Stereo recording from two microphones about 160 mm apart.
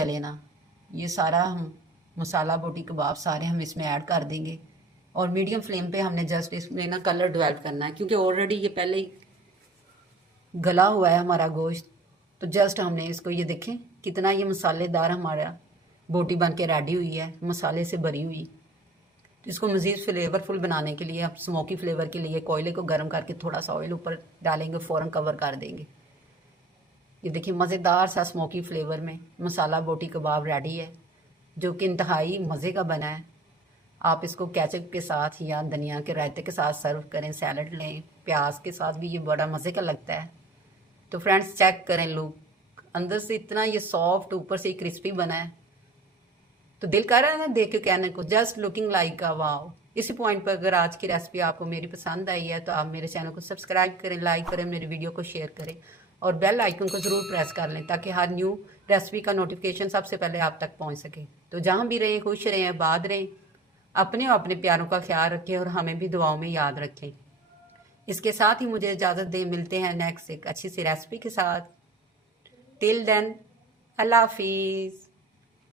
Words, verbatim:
लेना। ये सारा हम मसाला बोटी कबाब सारे हम इसमें ऐड कर देंगे और मीडियम फ्लेम पे हमने जस्ट इसमें ना कलर डेवलप करना है, क्योंकि ऑलरेडी ये पहले ही गला हुआ है हमारा गोश्त। तो जस्ट हमने इसको, ये देखें कितना ये मसालेदार हमारा बोटी बन के रेडी हुई है, मसाले से भरी हुई। तो इसको मज़ीद फ्लेवरफुल बनाने के लिए, आप स्मोकी फ्लेवर के लिए कोयले को गर्म करके थोड़ा सा ऑयल ऊपर डालेंगे, फ़ौरन कवर कर देंगे। ये देखिए मज़ेदार सा स्मोकी फ्लेवर में मसाला बोटी कबाब रेडी है, जो कि इंतहाई मज़े का बना है। आप इसको केचप के साथ या धनिया के रायते के साथ सर्व करें, सैलड लें, प्याज के साथ भी ये बड़ा मज़े का लगता है। तो फ्रेंड्स चेक करें लुक, अंदर से इतना ये सॉफ्ट, ऊपर से क्रिस्पी बना है। तो दिल कर रहा है ना देख के कहने को, just looking like a wow. इसी पॉइंट पर अगर आज की रेसिपी आपको मेरी पसंद आई है तो आप मेरे चैनल को सब्सक्राइब करें, लाइक करें, मेरी वीडियो को शेयर करें और बेल आइकन को ज़रूर प्रेस कर लें, ताकि हर न्यू रेसिपी का नोटिफिकेशन सबसे पहले आप तक पहुंच सके। तो जहां भी रहें खुश रहें, आबाद रहें, अपने और अपने प्यारों का ख्याल रखें और हमें भी दुआओं में याद रखें। इसके साथ ही मुझे इजाज़त दें, मिलते हैं नेक्स्ट एक अच्छी सी रेसिपी के साथ। टिल देन अल्लाह हाफिज़।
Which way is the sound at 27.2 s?
15° right (ahead or behind).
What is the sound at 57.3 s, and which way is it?
A woman's voice, 15° right (ahead or behind).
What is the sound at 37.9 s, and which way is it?
Speech, 15° right (ahead or behind).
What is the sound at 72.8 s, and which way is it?
A woman's voice, 15° right (ahead or behind).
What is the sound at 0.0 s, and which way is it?
Speech, 20° right (ahead or behind).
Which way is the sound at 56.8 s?
Centre (ahead or behind).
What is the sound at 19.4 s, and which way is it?
Speech, 15° right (ahead or behind).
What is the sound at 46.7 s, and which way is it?
Speech, 15° right (ahead or behind).